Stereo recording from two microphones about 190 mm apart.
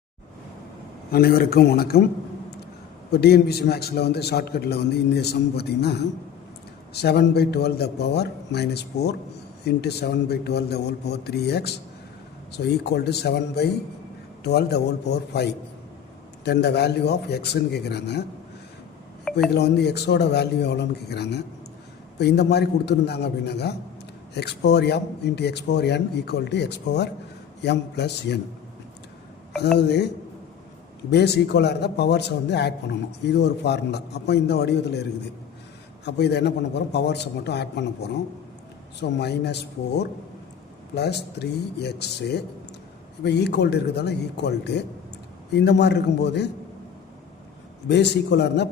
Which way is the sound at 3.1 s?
55° left (ahead or behind).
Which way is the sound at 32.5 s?
65° left (ahead or behind).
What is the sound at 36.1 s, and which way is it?
A man's voice, 60° left (ahead or behind).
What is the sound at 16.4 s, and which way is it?
Speech, 60° left (ahead or behind).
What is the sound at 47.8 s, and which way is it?
A man's voice, 65° left (ahead or behind).